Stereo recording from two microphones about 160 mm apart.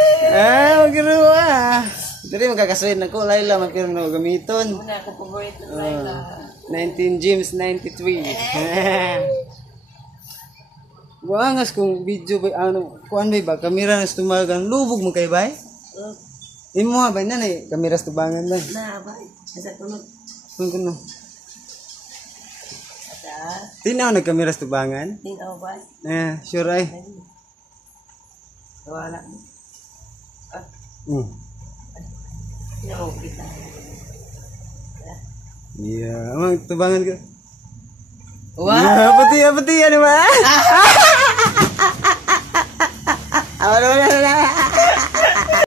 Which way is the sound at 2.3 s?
20° right (ahead or behind).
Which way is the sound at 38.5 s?
15° right (ahead or behind).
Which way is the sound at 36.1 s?
20° left (ahead or behind).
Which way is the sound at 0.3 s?
15° right (ahead or behind).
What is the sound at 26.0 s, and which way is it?
Speech, 10° left (ahead or behind).